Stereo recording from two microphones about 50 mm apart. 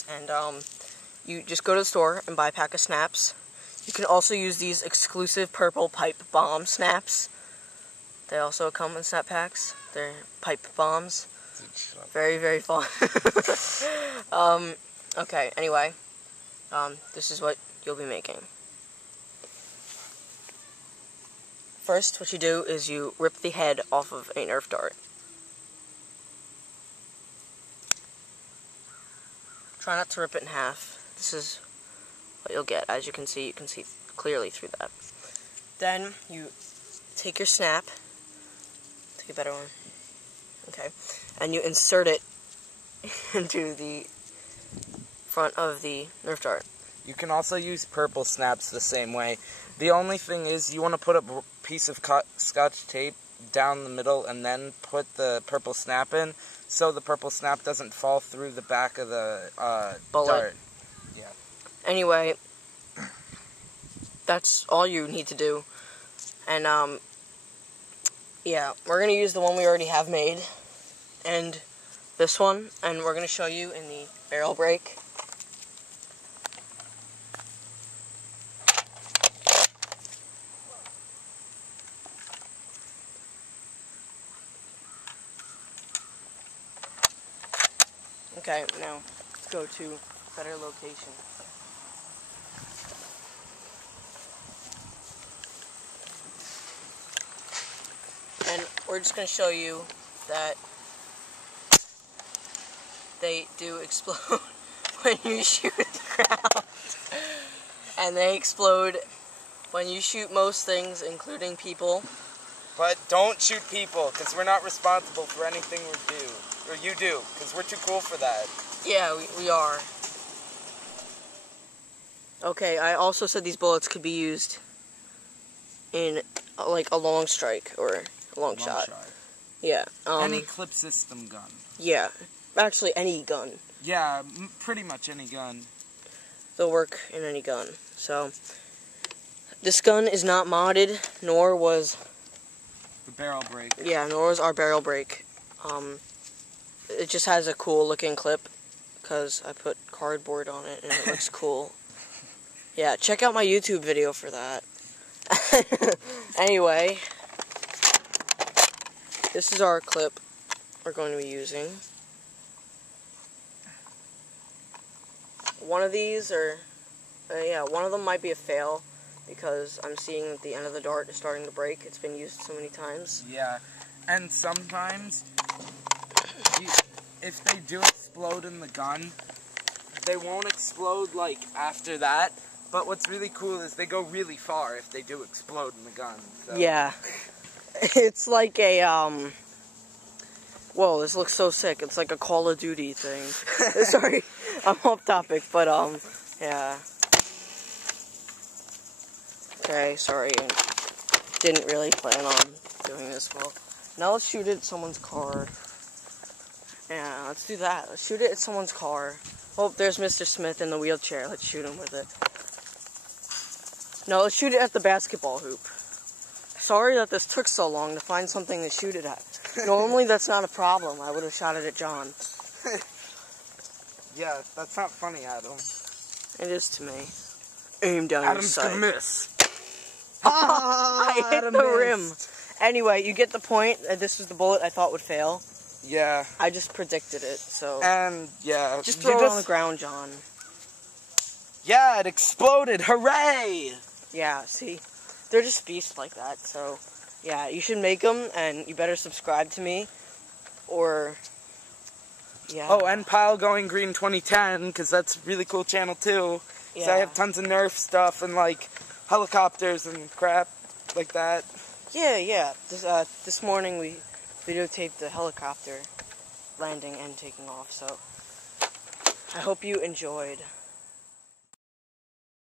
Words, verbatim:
And um, you just go to the store and buy a pack of snaps. You can also use these exclusive purple pipe bomb snaps. They also come in snap packs. They're pipe bombs. Very, very fun. um, okay, anyway. Um, this is what you'll be making. First, what you do is you rip the head off of a Nerf dart. Try not to rip it in half. This is what you'll get. As you can see, you can see clearly through that. Then you take your snap. Take a better one. Okay. And you insert it into the front of the Nerf dart. You can also use purple snaps the same way. The only thing is you want to put a piece of scotch tape down the middle and then put the purple snap in, so the purple snap doesn't fall through the back of the uh, dart. Yeah. Anyway, that's all you need to do. And um, yeah, we're gonna use the one we already have made, and this one, and we're gonna show you in the barrel break. Okay, now let's go to a better location. And we're just going to show you that they do explode when you shoot at the ground. And they explode when you shoot most things, including people. But don't shoot people, because we're not responsible for anything we do. Or you do, because we're too cool for that. Yeah, we, we are. Okay, I also said these bullets could be used in, uh, like, a long strike, or a long, long shot. shot. Yeah. Um, any clip system gun. Yeah. Actually, any gun. Yeah, m pretty much any gun. They'll work in any gun. So, this gun is not modded, nor was... the barrel break. Yeah, nor was our barrel break. Um... It just has a cool looking clip because I put cardboard on it and it looks cool. Yeah, check out my YouTube video for that. Anyway, this is our clip we're going to be using. One of these, or uh, yeah, one of them might be a fail because I'm seeing that the end of the dart is starting to break. It's been used so many times. Yeah, and sometimes... You, if they do explode in the gun, they won't explode, like, after that. But what's really cool is they go really far if they do explode in the gun. So. Yeah. It's like a, um... whoa, this looks so sick. It's like a Call of Duty thing. Sorry, I'm off topic, but, um, yeah. Okay, sorry. Didn't really plan on doing this well. Now let's shoot it at someone's car. Yeah, let's do that. Let's shoot it at someone's car. Oh, there's Mister Smith in the wheelchair. Let's shoot him with it. No, let's shoot it at the basketball hoop. Sorry that this took so long to find something to shoot it at. Normally, that's not a problem. I would have shot it at John. Yeah, that's not funny, Adam. It is to me. Aim down your sight. Adam's gonna miss. Oh, I hit Adam the missed. rim. Anyway, you get the point. This is the bullet I thought would fail. Yeah. I just predicted it, so... And, yeah. Just throw it just... on the ground, John. Yeah, it exploded! Hooray! Yeah, see? They're just beasts like that, so... Yeah, you should make them, and you better subscribe to me, or... Yeah. Oh, and Pile Going Green twenty ten, because that's a really cool channel, too. Yeah. So I have tons of Nerf stuff, and, like, helicopters and crap like that. Yeah, yeah. This, uh, this morning we... videotaped the helicopter landing and taking off, so I hope you enjoyed.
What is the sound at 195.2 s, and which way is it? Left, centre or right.
Speech, centre.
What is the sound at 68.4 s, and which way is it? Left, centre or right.
Speech, left.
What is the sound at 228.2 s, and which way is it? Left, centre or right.
Speech, right.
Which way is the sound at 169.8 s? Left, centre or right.
Right.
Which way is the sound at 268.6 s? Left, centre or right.
Right.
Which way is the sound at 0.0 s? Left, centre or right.
Left.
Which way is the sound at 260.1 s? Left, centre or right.
Left.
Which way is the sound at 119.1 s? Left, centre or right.
Right.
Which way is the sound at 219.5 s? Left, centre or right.
Right.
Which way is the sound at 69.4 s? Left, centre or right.
Centre.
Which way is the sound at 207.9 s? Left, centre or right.
Right.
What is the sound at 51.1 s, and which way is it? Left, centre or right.
Speech, right.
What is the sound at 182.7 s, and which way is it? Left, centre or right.
Insect, left.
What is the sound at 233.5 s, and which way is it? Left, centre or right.
Speech, right.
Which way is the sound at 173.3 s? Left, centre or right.
Right.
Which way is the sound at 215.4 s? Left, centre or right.
Right.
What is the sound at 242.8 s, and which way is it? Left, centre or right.
Speech, centre.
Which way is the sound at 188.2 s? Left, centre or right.
Right.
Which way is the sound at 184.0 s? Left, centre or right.
Left.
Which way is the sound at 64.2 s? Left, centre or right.
Left.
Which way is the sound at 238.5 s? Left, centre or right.
Left.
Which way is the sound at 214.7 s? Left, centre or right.
Right.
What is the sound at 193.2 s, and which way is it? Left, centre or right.
Speech, left.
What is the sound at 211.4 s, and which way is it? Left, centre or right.
Speech, right.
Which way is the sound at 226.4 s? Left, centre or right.
Right.